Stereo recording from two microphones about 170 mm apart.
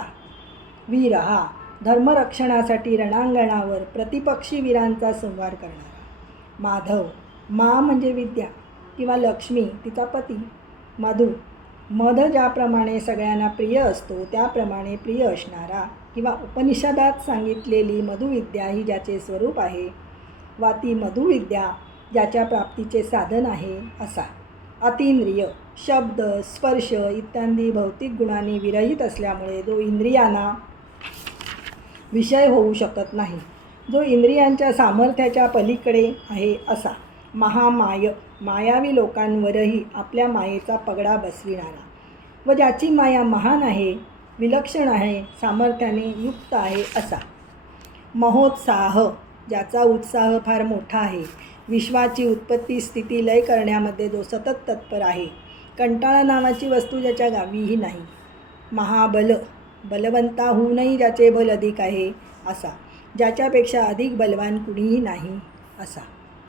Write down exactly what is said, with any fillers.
वीर हा धर्मरक्षणासाठी रणांगणावर प्रतिपक्षी वीरांचा संहार करणारा. माधव मा म्हणजे विद्या किंवा लक्ष्मी तिचा पती. मधु मध ज्याप्रमाणे सगळ्यांना प्रिय असतो त्याप्रमाणे प्रिय असणारा किंवा उपनिषदात सांगितलेली मधुविद्या ही ज्याचे स्वरूप आहे वा ती मधुविद्या ज्याच्या प्राप्तीचे साधन आहे असा. अतींद्रिय शब्द स्पर्श इत्यादी भौतिक गुणांनी विरहित असल्यामुळे जो इंद्रियांना विषय होऊ शकत नाही, जो इंद्रियांच्या सामर्थ्याच्या पलीकडे आहे असा. महामाय मायावी लोकांवरही आपल्या मायेचा पगडा बसविणारा व ज्याची माया महान आहे, विलक्षण आहे, सामर्थ्याने युक्त आहे असा. महोत्साह ज्याचा उत्साह फार मोठा आहे, विश्वाची उत्पत्ती स्थिती लय करण्यामध्ये जो सतत तत्पर आहे, कंटाळा नावाची वस्तू ज्याच्या गावीही नाही. महाबल बलवंताहूनही ज्याचे बल अधिक आहे असा, ज्याच्यापेक्षा अधिक बलवान कुणीही नाही असा.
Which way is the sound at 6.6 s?
55° right (ahead or behind).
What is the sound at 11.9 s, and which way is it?
A woman's voice, 55° right (ahead or behind).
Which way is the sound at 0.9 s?
55° right (ahead or behind).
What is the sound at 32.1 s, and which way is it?
Speech, 55° right (ahead or behind).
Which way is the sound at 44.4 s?
55° right (ahead or behind).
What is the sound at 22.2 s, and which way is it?
A woman's voice, 55° right (ahead or behind).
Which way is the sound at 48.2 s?
55° right (ahead or behind).